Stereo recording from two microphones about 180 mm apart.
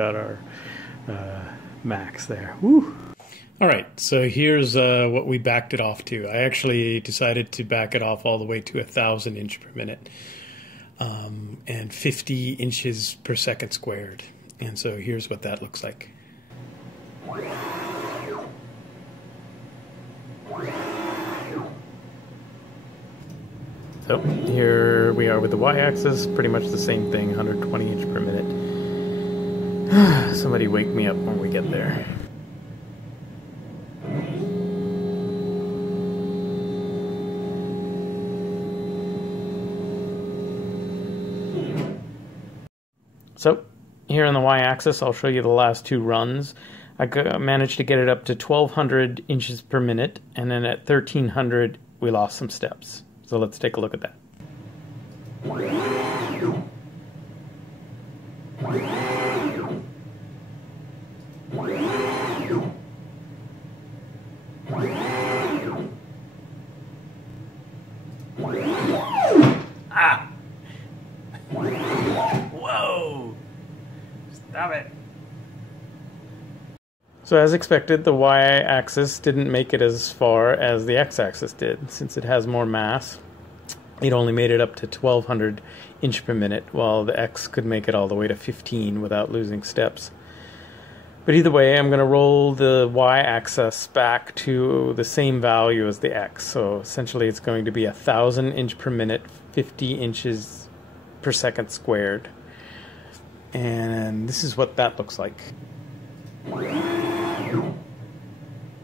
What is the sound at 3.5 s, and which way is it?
Speech, 50° left (ahead or behind).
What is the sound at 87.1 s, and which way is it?
Speech, 10° left (ahead or behind).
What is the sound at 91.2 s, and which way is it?
Speech, 10° left (ahead or behind).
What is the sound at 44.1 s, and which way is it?
Speech, 10° left (ahead or behind).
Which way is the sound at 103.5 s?
15° left (ahead or behind).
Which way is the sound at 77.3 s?
15° left (ahead or behind).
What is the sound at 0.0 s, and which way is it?
Speech, 10° right (ahead or behind).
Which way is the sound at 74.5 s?
Centre (ahead or behind).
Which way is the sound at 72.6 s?
5° left (ahead or behind).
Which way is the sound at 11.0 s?
50° left (ahead or behind).